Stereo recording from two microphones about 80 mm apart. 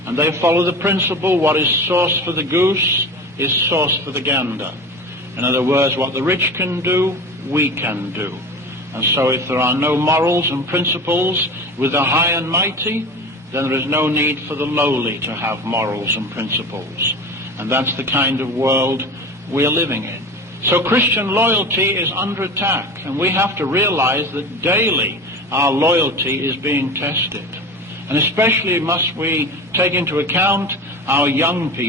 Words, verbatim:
And they follow the principle, what is sauce for the goose is sauce for the gander. In other words, what the rich can do, we can do. And so if there are no morals and principles with the high and mighty, then there is no need for the lowly to have morals and principles. And that's the kind of world we're living in. So Christian loyalty is under attack, and we have to realize that daily our loyalty is being tested. And especially must we take into account our young people.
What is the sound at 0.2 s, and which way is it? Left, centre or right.
A man's voice, right.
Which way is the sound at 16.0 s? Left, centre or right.
Right.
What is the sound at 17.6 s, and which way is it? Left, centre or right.
A man's voice, right.